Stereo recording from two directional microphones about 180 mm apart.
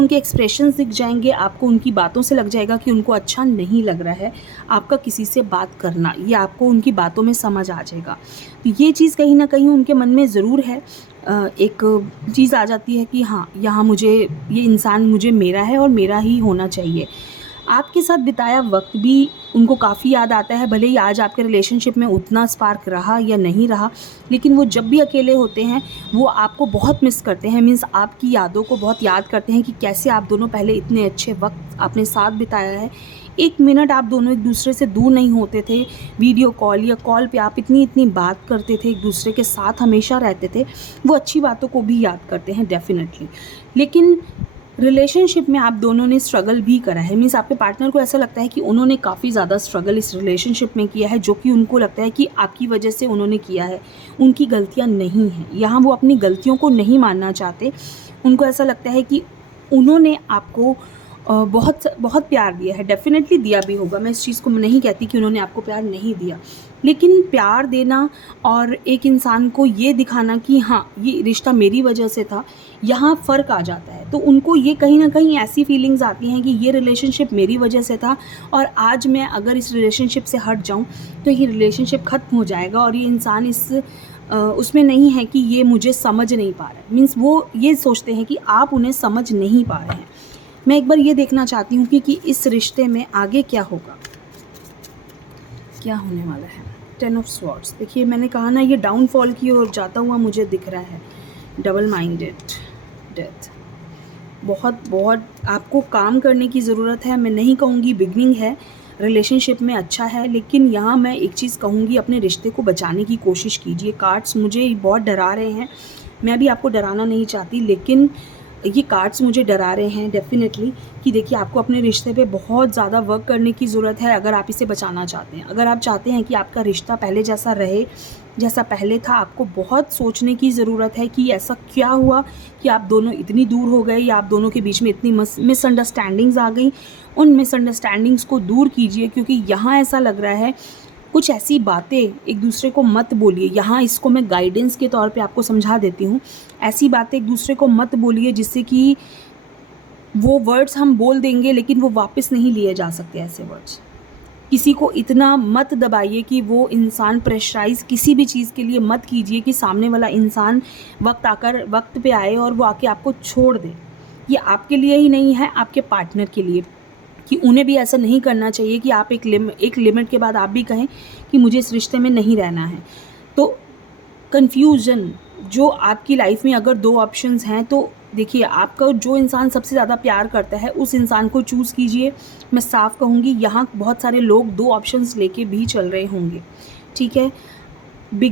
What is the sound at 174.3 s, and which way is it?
A woman's voice, 45° right (ahead or behind).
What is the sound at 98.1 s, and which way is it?
Speech, 45° right (ahead or behind).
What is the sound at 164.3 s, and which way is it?
A woman's voice, 45° right (ahead or behind).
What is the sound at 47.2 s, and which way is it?
Speech, 50° right (ahead or behind).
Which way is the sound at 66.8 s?
45° right (ahead or behind).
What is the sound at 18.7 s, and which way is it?
Speech, 25° right (ahead or behind).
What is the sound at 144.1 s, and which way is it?
A woman's voice, 35° right (ahead or behind).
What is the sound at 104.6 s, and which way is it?
A woman's voice, 50° right (ahead or behind).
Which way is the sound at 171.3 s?
30° right (ahead or behind).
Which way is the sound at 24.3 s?
65° right (ahead or behind).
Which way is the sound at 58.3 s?
55° right (ahead or behind).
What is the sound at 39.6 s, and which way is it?
Speech, 55° right (ahead or behind).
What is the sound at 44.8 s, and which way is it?
A woman's voice, 45° right (ahead or behind).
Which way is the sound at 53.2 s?
35° right (ahead or behind).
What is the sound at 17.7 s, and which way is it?
Speech, 60° right (ahead or behind).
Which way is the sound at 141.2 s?
50° right (ahead or behind).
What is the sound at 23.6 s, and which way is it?
Speech, 55° right (ahead or behind).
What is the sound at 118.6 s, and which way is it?
A woman's voice, 45° right (ahead or behind).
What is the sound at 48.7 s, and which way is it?
Speech, 30° right (ahead or behind).